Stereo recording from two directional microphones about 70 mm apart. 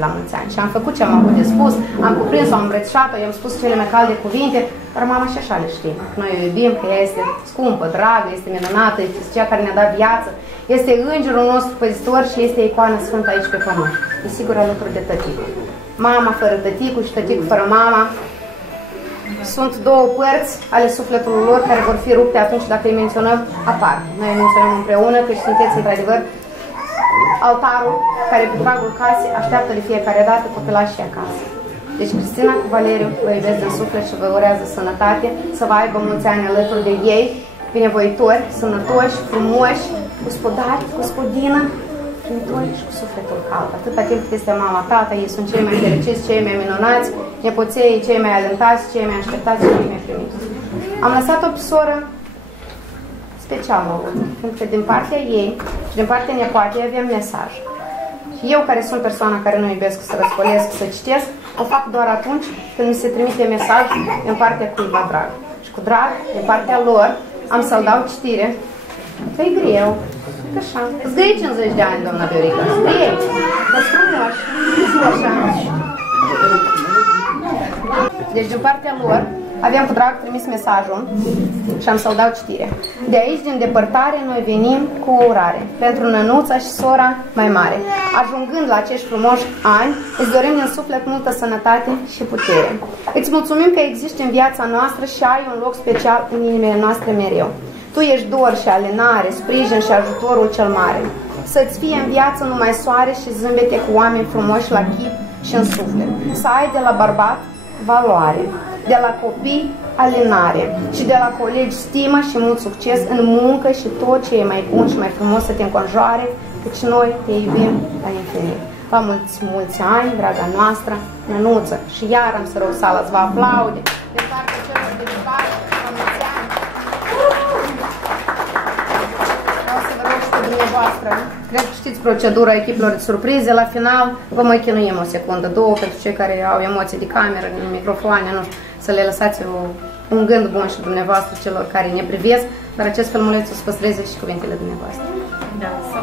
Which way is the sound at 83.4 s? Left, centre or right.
Right.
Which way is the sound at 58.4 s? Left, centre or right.
Right.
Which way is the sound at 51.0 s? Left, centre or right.
Right.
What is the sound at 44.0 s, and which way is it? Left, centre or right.
A woman's voice, right.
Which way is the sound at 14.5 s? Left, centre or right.
Right.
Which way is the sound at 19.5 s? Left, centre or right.
Right.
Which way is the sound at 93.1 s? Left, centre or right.
Right.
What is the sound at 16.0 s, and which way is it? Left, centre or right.
A woman's voice, right.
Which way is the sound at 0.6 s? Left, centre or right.
Right.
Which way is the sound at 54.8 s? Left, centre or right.
Right.